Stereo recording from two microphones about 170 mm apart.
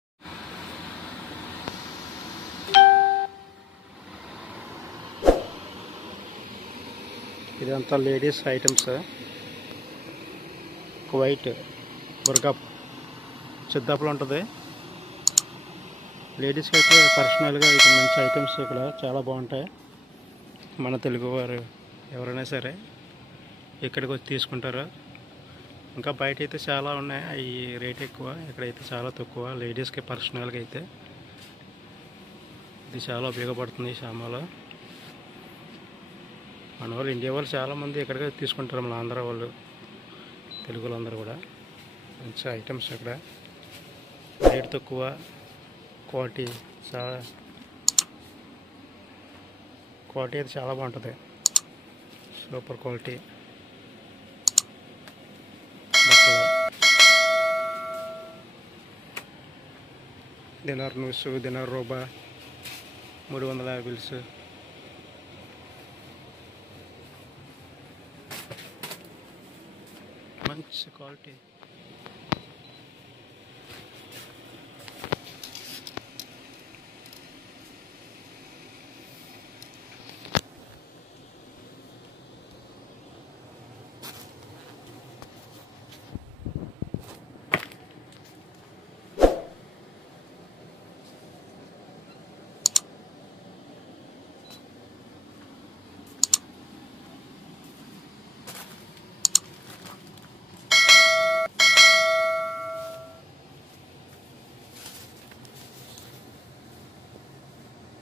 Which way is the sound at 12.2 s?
Centre (ahead or behind).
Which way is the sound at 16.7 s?
Centre (ahead or behind).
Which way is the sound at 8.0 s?
25° right (ahead or behind).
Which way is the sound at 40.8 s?
10° right (ahead or behind).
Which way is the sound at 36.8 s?
20° right (ahead or behind).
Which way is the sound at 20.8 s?
30° right (ahead or behind).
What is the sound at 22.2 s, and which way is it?
Speech, 15° right (ahead or behind).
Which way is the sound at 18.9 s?
35° right (ahead or behind).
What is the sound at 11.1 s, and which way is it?
Speech, 25° right (ahead or behind).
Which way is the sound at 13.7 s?
20° right (ahead or behind).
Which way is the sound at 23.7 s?
25° right (ahead or behind).